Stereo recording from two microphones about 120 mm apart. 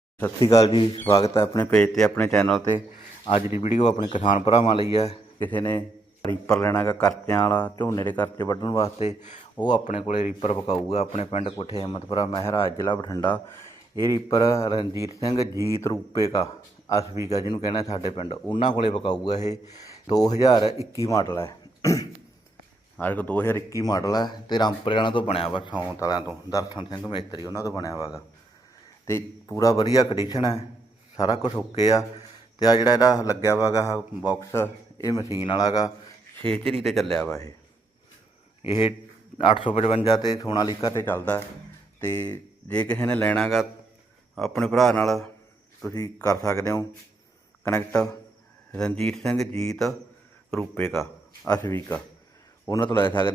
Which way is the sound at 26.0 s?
30° left (ahead or behind).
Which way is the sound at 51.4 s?
30° left (ahead or behind).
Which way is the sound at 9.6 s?
40° left (ahead or behind).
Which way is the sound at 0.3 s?
30° left (ahead or behind).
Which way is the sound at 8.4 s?
30° left (ahead or behind).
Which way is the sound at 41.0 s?
15° left (ahead or behind).